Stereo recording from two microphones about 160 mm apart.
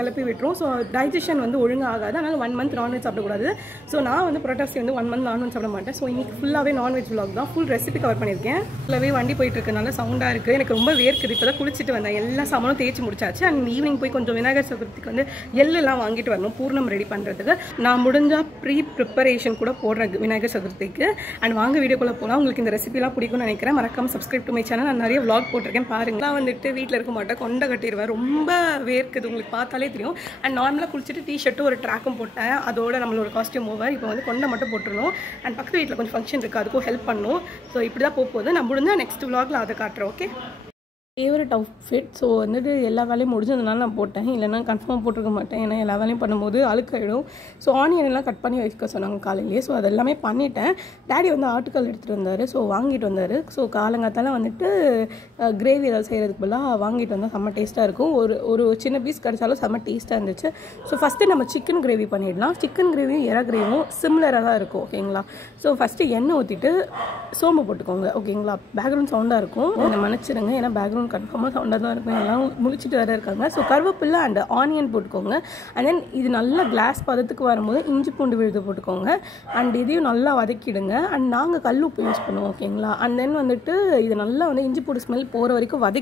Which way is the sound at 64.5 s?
20° left (ahead or behind).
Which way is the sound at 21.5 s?
10° right (ahead or behind).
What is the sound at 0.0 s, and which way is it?
A woman's voice, 10° right (ahead or behind).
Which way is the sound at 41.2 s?
35° left (ahead or behind).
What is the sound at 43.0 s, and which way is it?
A woman's voice, 25° left (ahead or behind).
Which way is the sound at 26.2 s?
5° left (ahead or behind).